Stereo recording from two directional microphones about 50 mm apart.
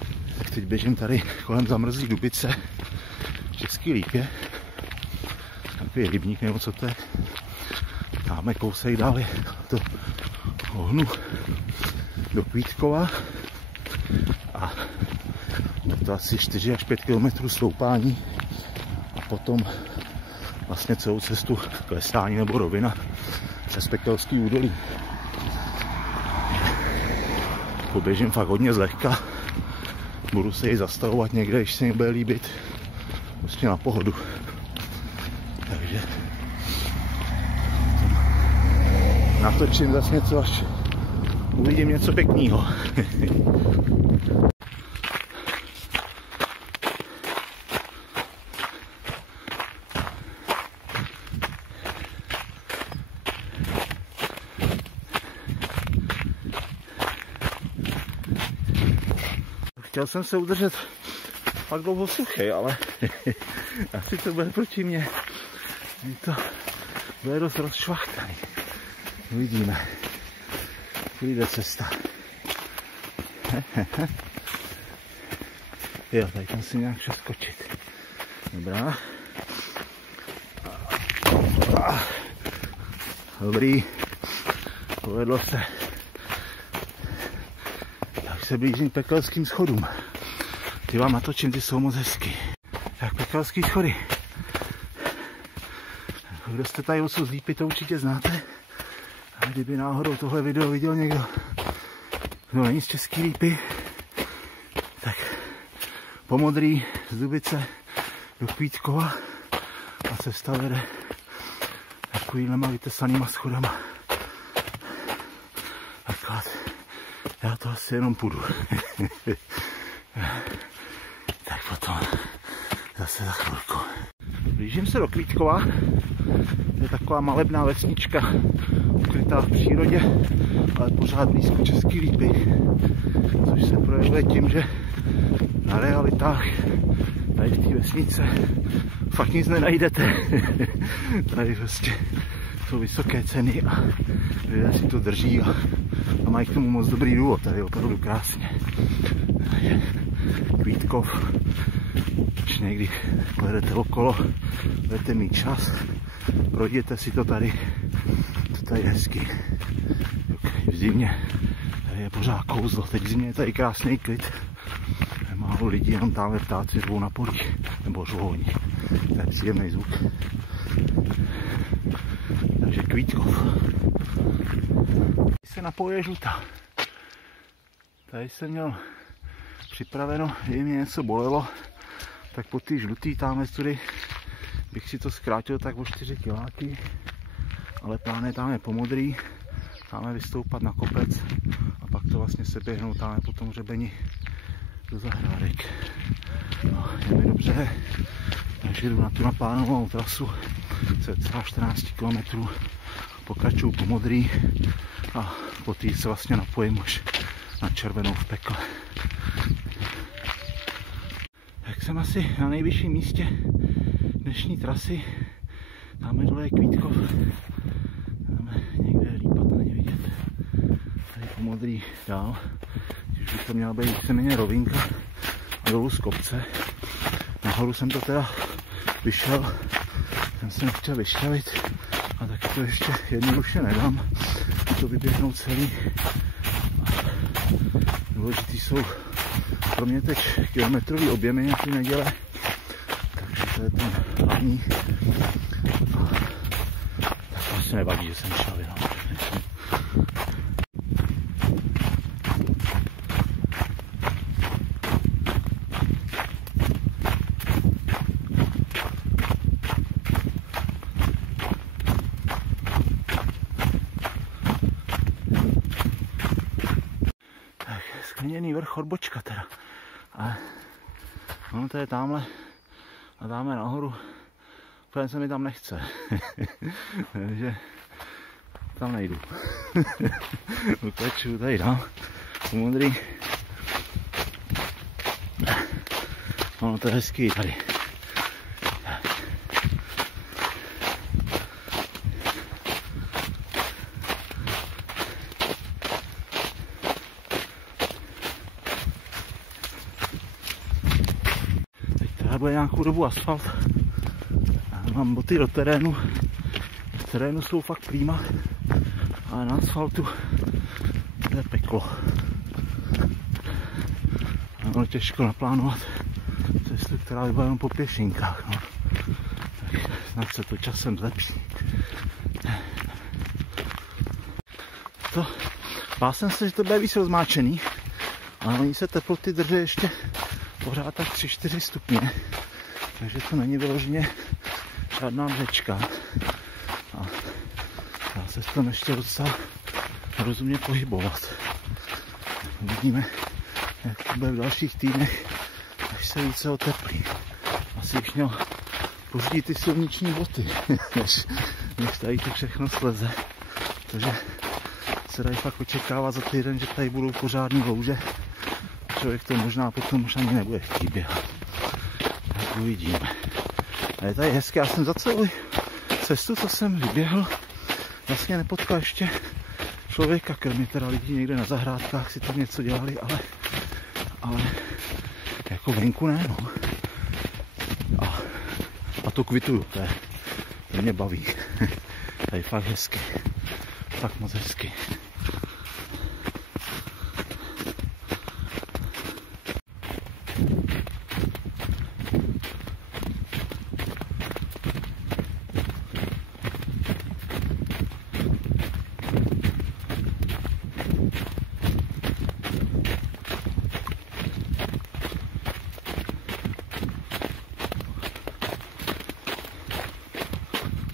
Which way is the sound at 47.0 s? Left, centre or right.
Left.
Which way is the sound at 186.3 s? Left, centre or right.
Right.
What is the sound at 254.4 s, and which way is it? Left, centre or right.
Walk, centre.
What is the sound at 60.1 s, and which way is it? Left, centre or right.
Speech, left.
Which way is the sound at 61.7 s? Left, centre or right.
Centre.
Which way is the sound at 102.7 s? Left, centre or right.
Left.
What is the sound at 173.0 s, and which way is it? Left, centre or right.
Speech, centre.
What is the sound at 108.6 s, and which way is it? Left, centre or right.
Speech, left.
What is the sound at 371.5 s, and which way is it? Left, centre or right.
Speech, left.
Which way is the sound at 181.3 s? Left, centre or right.
Centre.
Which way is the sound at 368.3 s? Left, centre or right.
Left.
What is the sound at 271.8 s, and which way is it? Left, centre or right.
Speech, centre.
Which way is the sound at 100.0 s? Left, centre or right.
Left.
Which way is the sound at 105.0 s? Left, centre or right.
Left.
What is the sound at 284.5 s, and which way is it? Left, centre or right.
Walk, centre.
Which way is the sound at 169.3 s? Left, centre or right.
Left.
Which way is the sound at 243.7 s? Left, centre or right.
Centre.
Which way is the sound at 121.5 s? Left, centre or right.
Left.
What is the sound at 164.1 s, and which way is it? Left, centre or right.
Speech, left.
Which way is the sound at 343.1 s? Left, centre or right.
Centre.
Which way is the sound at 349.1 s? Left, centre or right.
Left.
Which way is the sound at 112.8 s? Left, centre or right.
Left.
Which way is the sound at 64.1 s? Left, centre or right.
Left.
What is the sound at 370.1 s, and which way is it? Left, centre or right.
Speech, left.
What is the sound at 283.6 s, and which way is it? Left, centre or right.
Walk, centre.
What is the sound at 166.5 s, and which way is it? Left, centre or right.
Speech, centre.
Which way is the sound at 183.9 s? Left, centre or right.
Centre.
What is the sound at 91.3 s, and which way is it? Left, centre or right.
Speech, centre.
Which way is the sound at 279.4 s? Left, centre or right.
Left.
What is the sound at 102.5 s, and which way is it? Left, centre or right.
Speech, left.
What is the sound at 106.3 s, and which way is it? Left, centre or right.
Speech, left.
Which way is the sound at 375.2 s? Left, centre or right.
Left.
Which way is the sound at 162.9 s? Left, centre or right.
Centre.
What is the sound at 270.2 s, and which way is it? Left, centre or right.
Dog, left.